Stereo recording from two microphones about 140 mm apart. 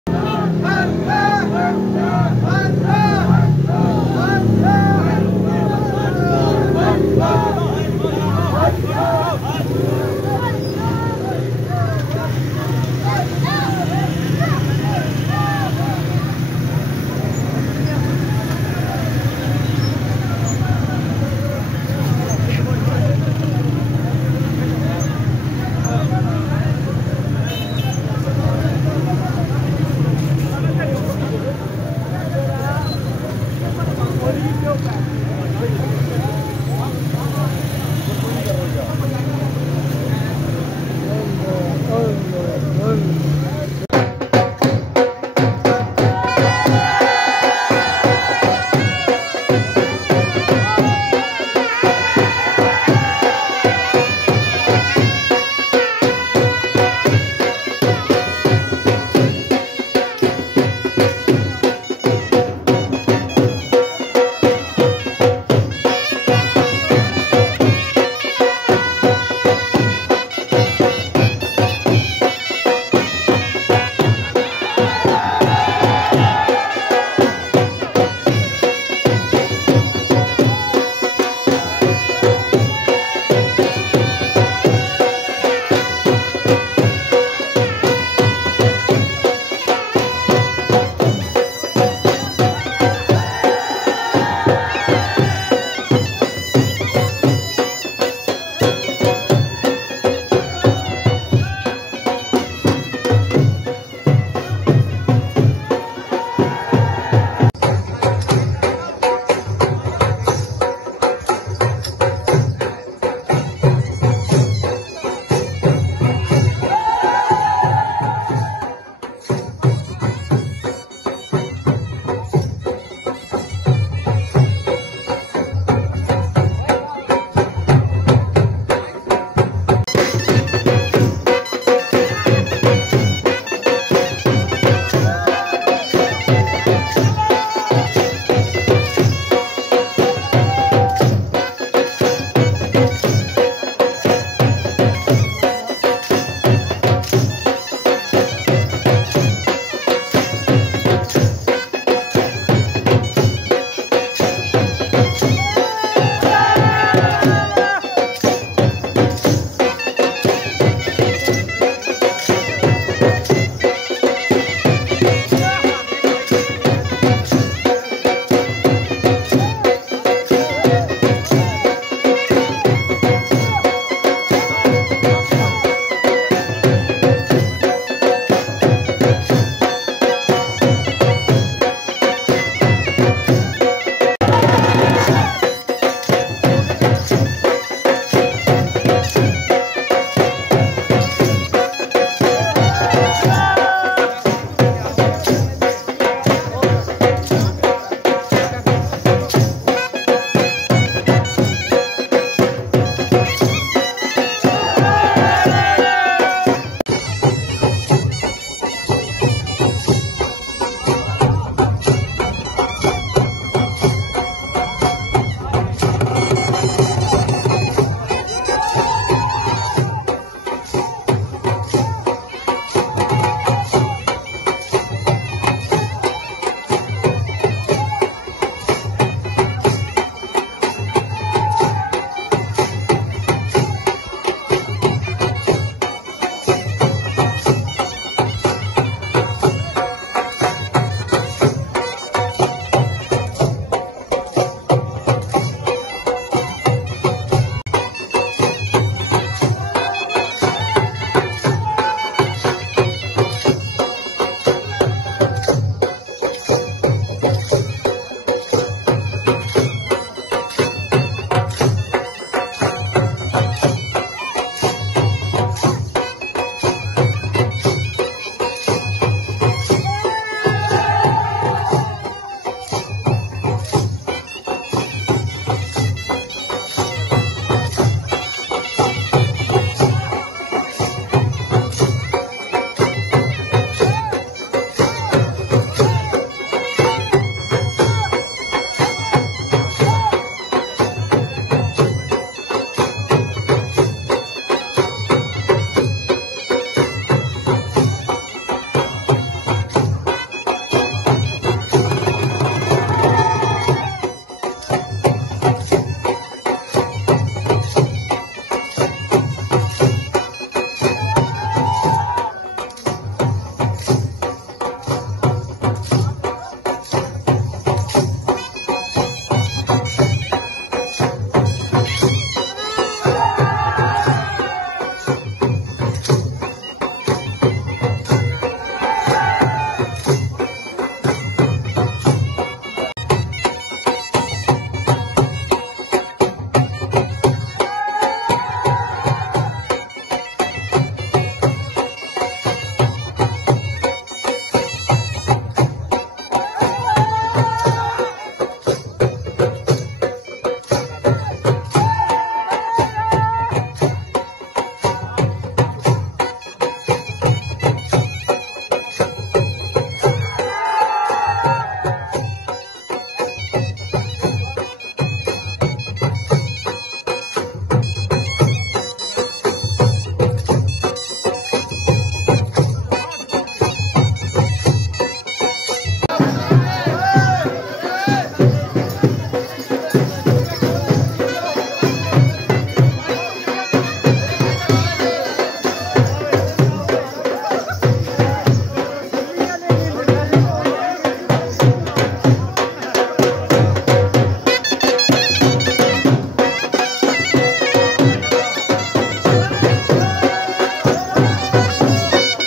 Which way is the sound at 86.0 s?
35° right (ahead or behind).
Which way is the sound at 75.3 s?
Centre (ahead or behind).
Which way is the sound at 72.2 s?
30° right (ahead or behind).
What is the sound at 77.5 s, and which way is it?
Music, 35° right (ahead or behind).